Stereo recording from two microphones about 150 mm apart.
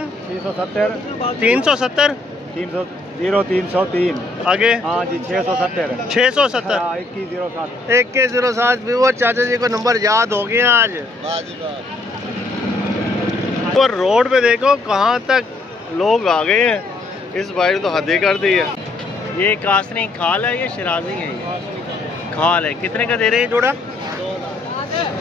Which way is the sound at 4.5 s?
5° right (ahead or behind).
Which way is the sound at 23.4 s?
15° right (ahead or behind).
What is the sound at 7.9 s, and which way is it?
Speech, 20° right (ahead or behind).